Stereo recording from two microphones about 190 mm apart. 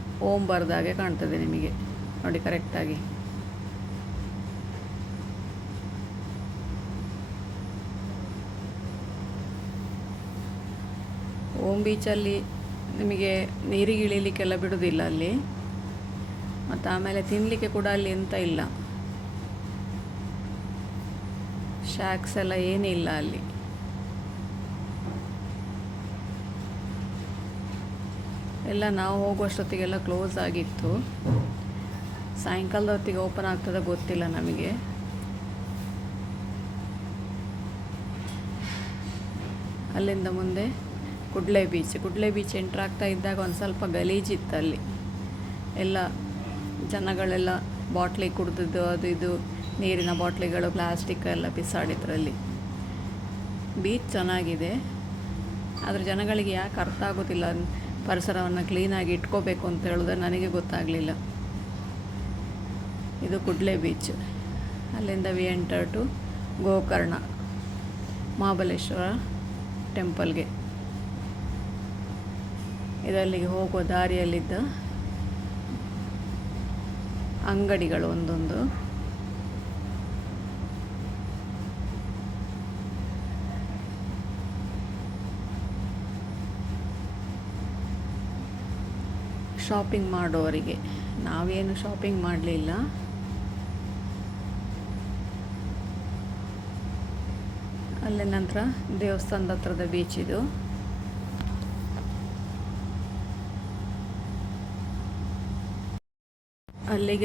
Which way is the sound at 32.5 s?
Centre (ahead or behind).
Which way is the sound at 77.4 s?
5° right (ahead or behind).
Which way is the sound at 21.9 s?
Centre (ahead or behind).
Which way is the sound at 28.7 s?
Centre (ahead or behind).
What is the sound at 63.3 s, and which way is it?
Speech, centre (ahead or behind).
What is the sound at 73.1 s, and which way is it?
Speech, centre (ahead or behind).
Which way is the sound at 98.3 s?
Centre (ahead or behind).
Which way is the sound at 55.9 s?
Centre (ahead or behind).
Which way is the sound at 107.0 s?
35° right (ahead or behind).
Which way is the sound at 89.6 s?
Centre (ahead or behind).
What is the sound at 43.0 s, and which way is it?
Speech, centre (ahead or behind).